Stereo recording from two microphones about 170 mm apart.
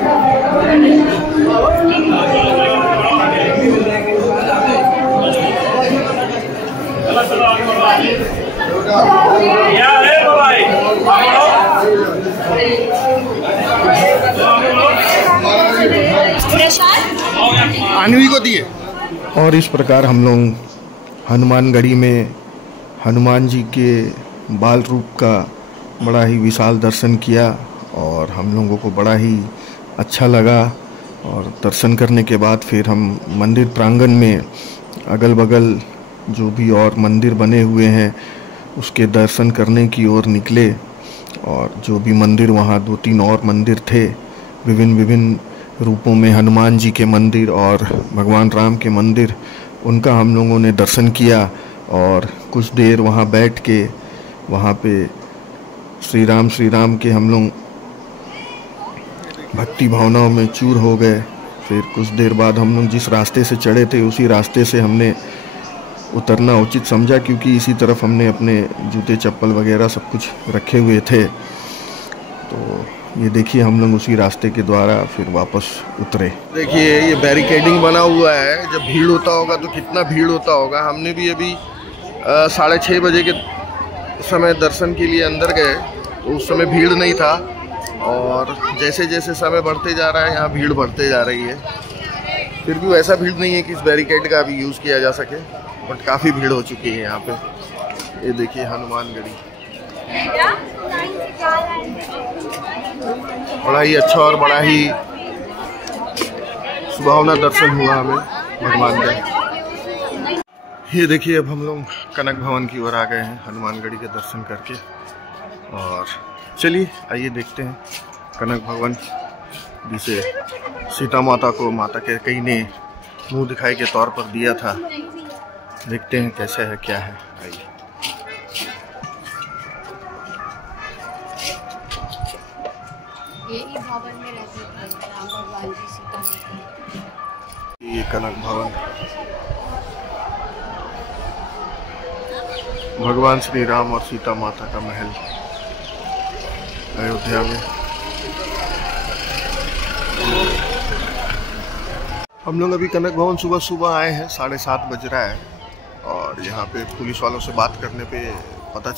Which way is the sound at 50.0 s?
75° left (ahead or behind).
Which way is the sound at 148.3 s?
60° right (ahead or behind).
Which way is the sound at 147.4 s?
60° right (ahead or behind).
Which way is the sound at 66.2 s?
80° left.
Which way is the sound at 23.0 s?
80° left.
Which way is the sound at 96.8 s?
5° right (ahead or behind).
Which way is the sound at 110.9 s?
Centre (ahead or behind).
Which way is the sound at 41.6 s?
75° left (ahead or behind).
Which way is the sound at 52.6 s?
85° left.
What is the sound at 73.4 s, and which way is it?
Speech, 85° left.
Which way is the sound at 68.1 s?
90° left.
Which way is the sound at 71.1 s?
80° left.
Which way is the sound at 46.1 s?
75° left (ahead or behind).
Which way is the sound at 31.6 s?
75° left (ahead or behind).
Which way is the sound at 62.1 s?
90° left.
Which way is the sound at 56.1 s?
90° left.